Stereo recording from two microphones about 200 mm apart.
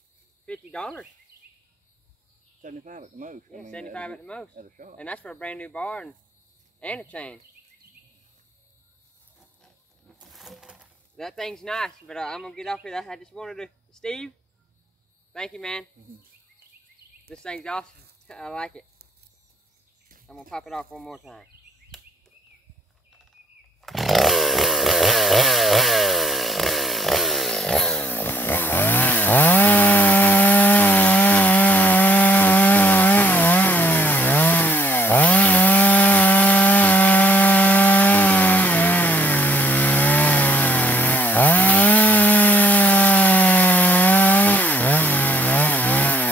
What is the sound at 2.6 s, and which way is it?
Speech, 40° right (ahead or behind).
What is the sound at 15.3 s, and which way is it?
Speech, 5° left (ahead or behind).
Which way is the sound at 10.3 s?
Centre (ahead or behind).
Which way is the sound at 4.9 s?
5° left (ahead or behind).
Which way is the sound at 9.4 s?
5° left (ahead or behind).